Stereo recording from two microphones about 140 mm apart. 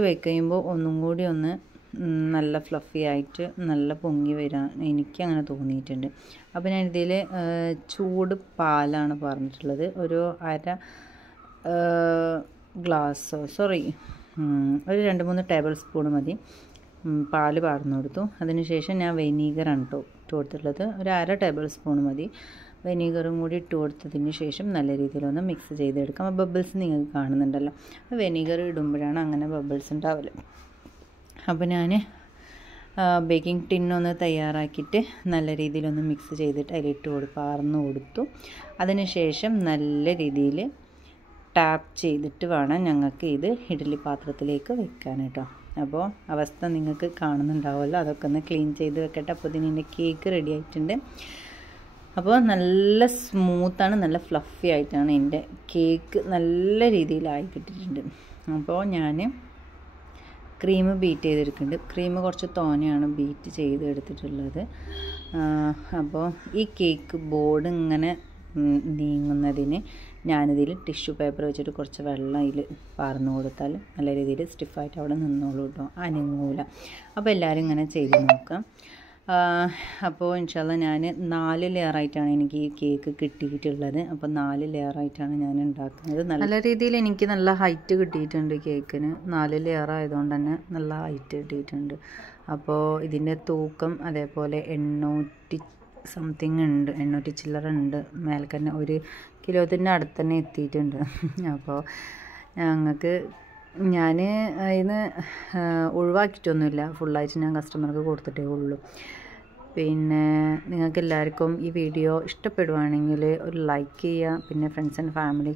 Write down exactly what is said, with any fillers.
വെക്കുമ്പോൾ ഒന്നും കൂടി ഒന്ന് നല്ല ഫ്ലഫി ആയിട്ട് നല്ല പൊങ്ങി വരാൻ എനിക്കങ്ങനെ തോന്നിയിട്ടുണ്ട്. അപ്പോൾ ഞാൻ ഇതിൽ ചൂട് പാലാണ് പറഞ്ഞിട്ടുള്ളത്. ഒരു അര ഗ്ലാസ്സോ സോറി ഒരു രണ്ട് മൂന്ന് ടേബിൾ സ്പൂൺ മതി പാൽ പാർന്നു കൊടുത്തു. അതിനുശേഷം ഞാൻ വെനീഗറാണ് കേട്ടോ ഇട്ട് കൊടുത്തിട്ടുള്ളത്. ഒരു അര ടേബിൾ സ്പൂൺ മതി വെനീഗറും കൂടി ഇട്ട് കൊടുത്തതിന് ശേഷം നല്ല രീതിയിലൊന്ന് മിക്സ് ചെയ്തെടുക്കാം. ആ ബബിൾസ് നിങ്ങൾക്ക് കാണുന്നുണ്ടല്ലോ, വെനീഗർ ഇടുമ്പോഴാണ് അങ്ങനെ ബബിൾസ് ഉണ്ടാവില്ല. അപ്പോൾ ഞാൻ ബേക്കിംഗ് ടിന്നൊന്ന് തയ്യാറാക്കിയിട്ട് നല്ല രീതിയിലൊന്ന് മിക്സ് ചെയ്തിട്ട് അതിലിട്ട് കൊടുക്കും പാർന്നു കൊടുത്തു. അതിനുശേഷം നല്ല രീതിയിൽ ടാപ്പ് ചെയ്തിട്ട് വേണം ഞങ്ങൾക്ക് ഇത് ഇഡ്ഡലി പാത്രത്തിലേക്ക് വെക്കാൻ കേട്ടോ. അപ്പോൾ അവസ്ഥ നിങ്ങൾക്ക് കാണുന്നുണ്ടാവുമല്ലോ, അതൊക്കെ ഒന്ന് ക്ലീൻ ചെയ്ത് വെക്കട്ടെ. അപ്പോൾ ഇതിൻ്റെ കേക്ക് റെഡി ആയിട്ടുണ്ട്. അപ്പോൾ നല്ല സ്മൂത്താണ്, നല്ല ഫ്ലഫി ആയിട്ടാണ് എൻ്റെ കേക്ക് നല്ല രീതിയിലായി കിട്ടിയിട്ടുണ്ട്. അപ്പോൾ ഞാൻ ക്രീം ബീറ്റ് ചെയ്തെടുക്കുന്നുണ്ട്. ക്രീം കുറച്ച് തോനെയാണ് ബീറ്റ് ചെയ്ത് എടുത്തിട്ടുള്ളത്. അപ്പോൾ ഈ കേക്ക് ബോർഡ് ഇങ്ങനെ നീങ്ങുന്നതിന് ഞാനിതിൽ ടിഷ്യൂ പേപ്പർ വെച്ചിട്ട് കുറച്ച് വെള്ളം അതിൽ പാർന്നു കൊടുത്താൽ നല്ല രീതിയിൽ സ്റ്റിഫായിട്ട് അവിടെ നിന്നോളൂ കേട്ടോ, അനങ്ങൂല. അപ്പോൾ എല്ലാവരും ഇങ്ങനെ ചെയ്ത് നോക്കാം. അപ്പോൾ ഇൻഷാല്ലാ ഞാൻ നാല് ലെയറായിട്ടാണ് എനിക്ക് ഈ കേക്ക് കിട്ടിയിട്ടുള്ളത്. അപ്പോൾ നാല് ലെയറായിട്ടാണ് ഞാൻ ഉണ്ടാക്കുന്നത്. നല്ല രീതിയിൽ എനിക്ക് നല്ല ഹൈറ്റ് കിട്ടിയിട്ടുണ്ട് കേക്കിന്. നാല് ലെയർ ആയതുകൊണ്ട് തന്നെ നല്ല ഹൈറ്റ് കിട്ടിയിട്ടുണ്ട്. അപ്പോൾ ഇതിൻ്റെ തൂക്കം അതേപോലെ എണ്ണൂറ്റി സംതിങ് ഉണ്ട്, എണ്ണൂറ്റി ചില്ലറ ഉണ്ട്. മേൽക്ക് തന്നെ ഒരു കിലോത്തിൻ്റെ അടുത്ത് തന്നെ എത്തിയിട്ടുണ്ട്. അപ്പോൾ ഞങ്ങൾക്ക് ഞാൻ അതിന് ഒഴിവാക്കിയിട്ടൊന്നുമില്ല, ഫുള്ളായിട്ട് ഞാൻ കസ്റ്റമർക്ക് കൊടുത്തിട്ടേ ഉള്ളൂ. പിന്നെ നിങ്ങൾക്ക് എല്ലാവർക്കും ഈ വീഡിയോ ഇഷ്ടപ്പെടുവാണെങ്കിൽ ഒരു ലൈക്ക് ചെയ്യുക, പിന്നെ ഫ്രണ്ട്സ് ആൻഡ് ഫാമിലി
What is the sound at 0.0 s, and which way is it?
Speech, 10° right (ahead or behind).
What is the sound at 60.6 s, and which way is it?
Speech, 5° right (ahead or behind).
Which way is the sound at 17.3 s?
10° right (ahead or behind).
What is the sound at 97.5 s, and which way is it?
Speech, 15° right (ahead or behind).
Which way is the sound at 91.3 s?
5° left (ahead or behind).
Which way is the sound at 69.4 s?
10° right (ahead or behind).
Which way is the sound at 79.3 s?
5° right (ahead or behind).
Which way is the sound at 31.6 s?
5° right (ahead or behind).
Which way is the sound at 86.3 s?
25° right (ahead or behind).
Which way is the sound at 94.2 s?
20° right (ahead or behind).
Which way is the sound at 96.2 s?
10° right (ahead or behind).